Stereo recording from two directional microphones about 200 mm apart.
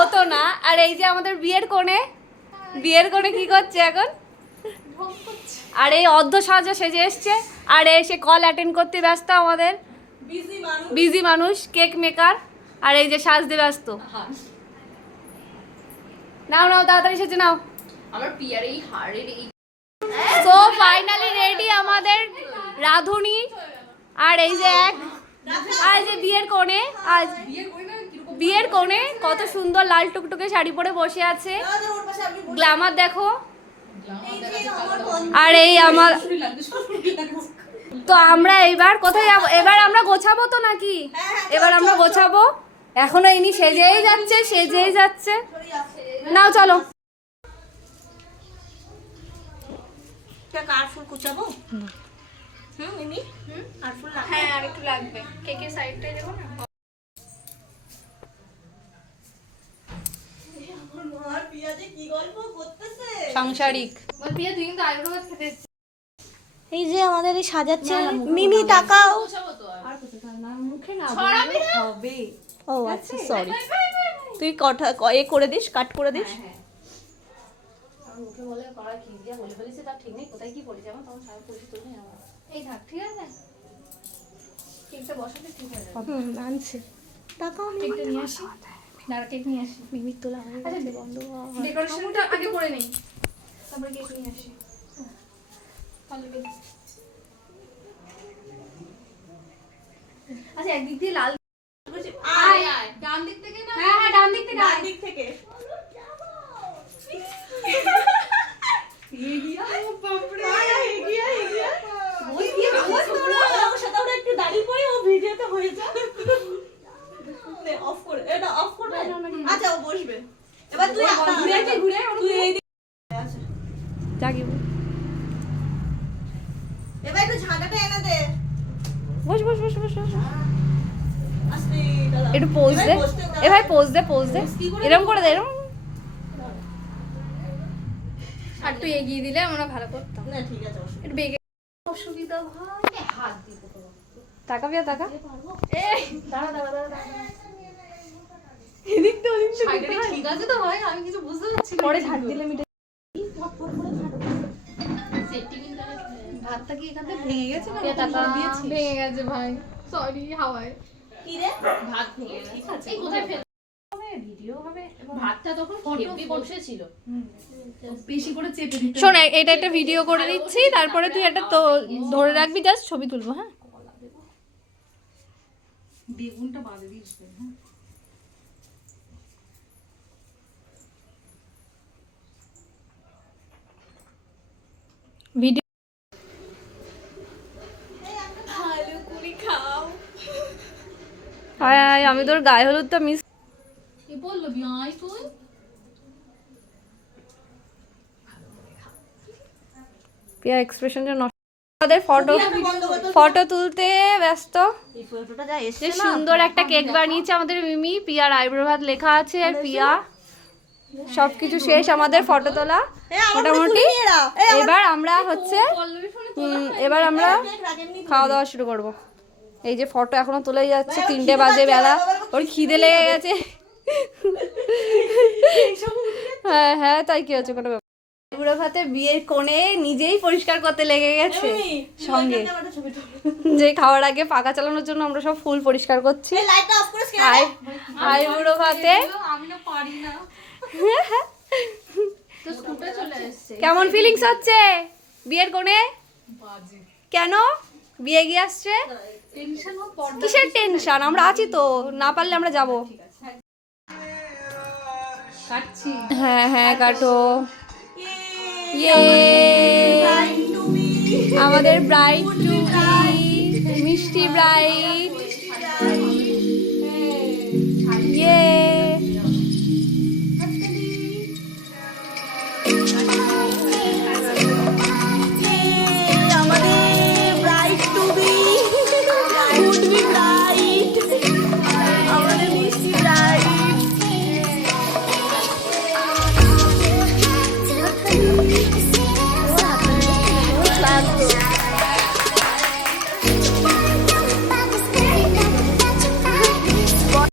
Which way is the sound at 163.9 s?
Centre (ahead or behind).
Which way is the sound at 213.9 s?
10° right (ahead or behind).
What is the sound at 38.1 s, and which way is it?
A woman's voice, 15° left (ahead or behind).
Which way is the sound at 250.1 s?
Centre (ahead or behind).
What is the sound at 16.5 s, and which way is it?
A woman's voice, 15° left (ahead or behind).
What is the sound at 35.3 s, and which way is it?
A woman's voice, centre (ahead or behind).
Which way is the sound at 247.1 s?
Centre (ahead or behind).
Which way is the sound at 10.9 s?
Centre (ahead or behind).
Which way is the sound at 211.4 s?
15° left (ahead or behind).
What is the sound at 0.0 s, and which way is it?
A woman's voice, 5° left (ahead or behind).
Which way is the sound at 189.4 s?
30° right (ahead or behind).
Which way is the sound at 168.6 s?
5° right (ahead or behind).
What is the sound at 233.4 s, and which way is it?
A woman's voice, centre (ahead or behind).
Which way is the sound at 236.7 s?
45° left (ahead or behind).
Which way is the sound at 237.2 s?
5° right (ahead or behind).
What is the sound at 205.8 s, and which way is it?
A woman's voice, centre (ahead or behind).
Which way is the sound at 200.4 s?
10° left (ahead or behind).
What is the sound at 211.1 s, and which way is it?
A woman's voice, 5° left (ahead or behind).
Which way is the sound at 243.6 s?
5° right (ahead or behind).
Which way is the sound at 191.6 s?
5° left (ahead or behind).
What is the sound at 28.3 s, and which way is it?
A woman's voice, centre (ahead or behind).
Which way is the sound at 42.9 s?
15° left (ahead or behind).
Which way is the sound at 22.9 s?
5° left (ahead or behind).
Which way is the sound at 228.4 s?
15° left (ahead or behind).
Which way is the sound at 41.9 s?
35° left (ahead or behind).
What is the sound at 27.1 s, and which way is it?
A woman's voice, 10° right (ahead or behind).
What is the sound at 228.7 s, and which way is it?
A woman's voice, 15° left (ahead or behind).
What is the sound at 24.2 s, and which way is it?
A woman's voice, 5° left (ahead or behind).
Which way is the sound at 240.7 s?
Centre (ahead or behind).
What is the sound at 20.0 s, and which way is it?
A woman's voice, 5° left (ahead or behind).